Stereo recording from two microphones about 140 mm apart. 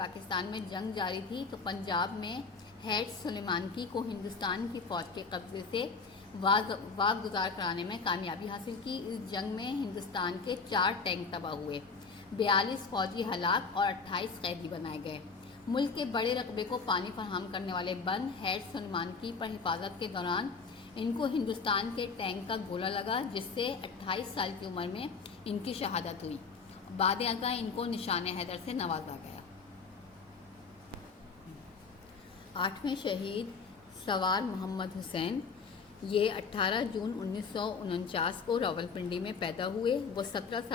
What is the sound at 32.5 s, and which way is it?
A woman's voice, 35° left (ahead or behind).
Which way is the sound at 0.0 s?
35° left (ahead or behind).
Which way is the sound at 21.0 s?
35° left (ahead or behind).